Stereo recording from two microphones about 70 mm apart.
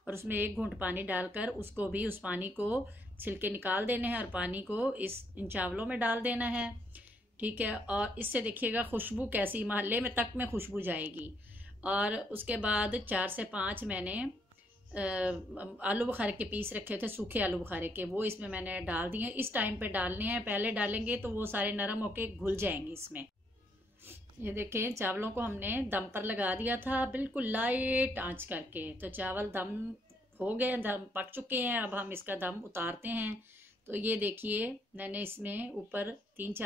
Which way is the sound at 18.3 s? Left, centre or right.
Right.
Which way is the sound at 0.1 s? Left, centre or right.
Right.